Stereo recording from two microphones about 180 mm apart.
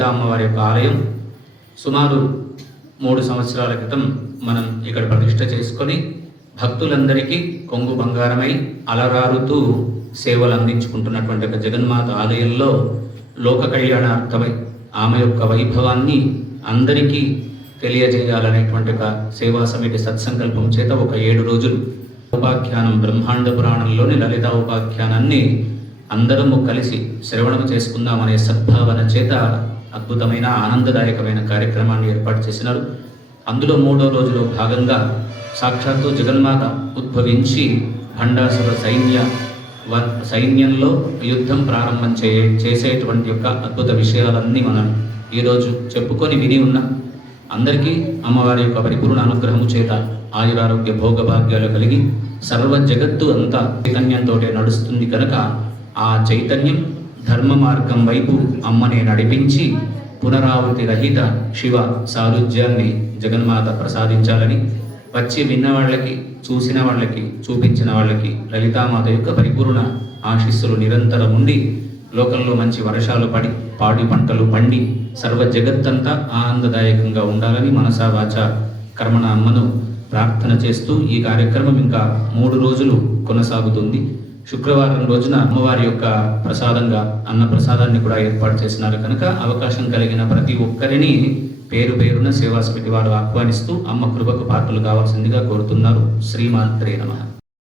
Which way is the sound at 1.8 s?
30° right (ahead or behind).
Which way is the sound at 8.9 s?
30° right (ahead or behind).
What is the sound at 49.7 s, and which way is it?
A man's voice, 35° right (ahead or behind).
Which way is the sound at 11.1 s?
35° right (ahead or behind).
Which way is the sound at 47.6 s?
35° right (ahead or behind).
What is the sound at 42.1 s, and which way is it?
A man's voice, 35° right (ahead or behind).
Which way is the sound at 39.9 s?
35° right (ahead or behind).